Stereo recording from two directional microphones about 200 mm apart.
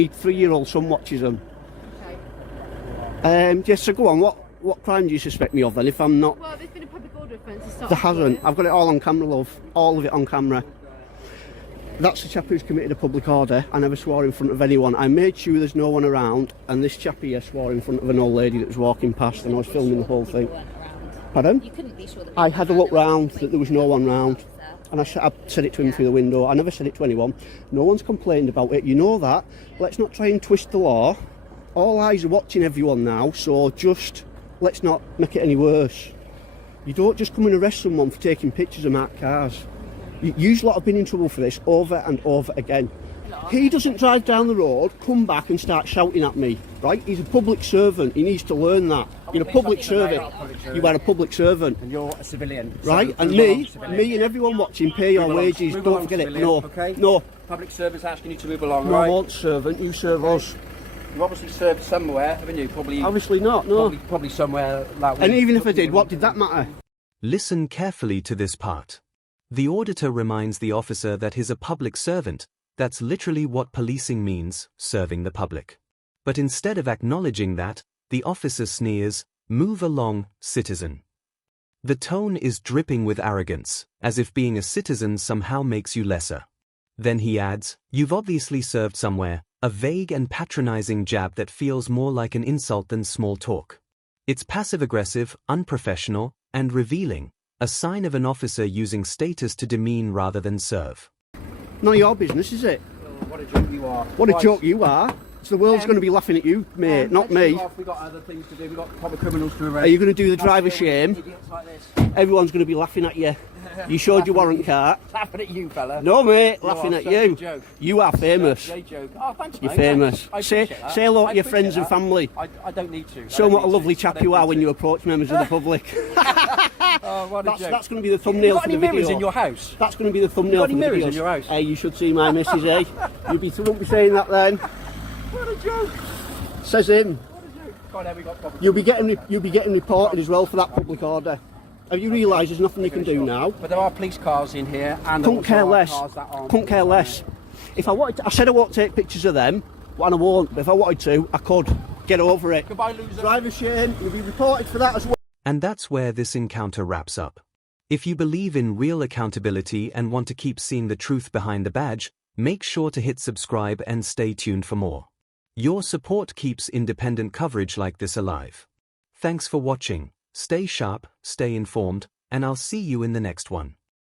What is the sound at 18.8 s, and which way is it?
Speech, 40° left (ahead or behind).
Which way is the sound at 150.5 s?
50° left (ahead or behind).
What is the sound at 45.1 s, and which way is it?
Speech, 35° left (ahead or behind).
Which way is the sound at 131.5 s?
30° left (ahead or behind).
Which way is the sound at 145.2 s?
60° left (ahead or behind).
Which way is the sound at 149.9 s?
25° left (ahead or behind).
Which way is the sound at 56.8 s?
15° right (ahead or behind).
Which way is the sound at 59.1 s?
25° left (ahead or behind).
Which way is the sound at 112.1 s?
45° left (ahead or behind).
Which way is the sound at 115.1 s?
5° left (ahead or behind).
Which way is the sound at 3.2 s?
40° left (ahead or behind).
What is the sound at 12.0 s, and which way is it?
Speech, 60° left (ahead or behind).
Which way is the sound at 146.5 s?
50° left (ahead or behind).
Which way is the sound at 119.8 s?
45° left (ahead or behind).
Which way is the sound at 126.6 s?
45° left (ahead or behind).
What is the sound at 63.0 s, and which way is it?
Speech, 25° left (ahead or behind).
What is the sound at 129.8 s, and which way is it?
Speech, 35° left (ahead or behind).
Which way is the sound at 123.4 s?
50° left (ahead or behind).